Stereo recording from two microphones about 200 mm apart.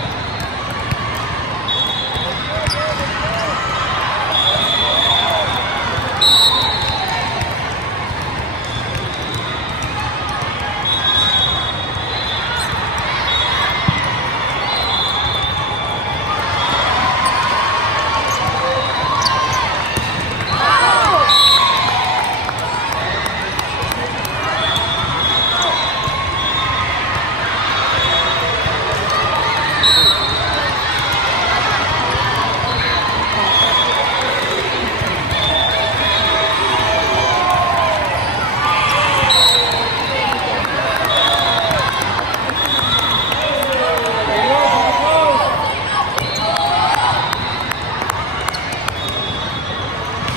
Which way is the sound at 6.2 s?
25° right (ahead or behind).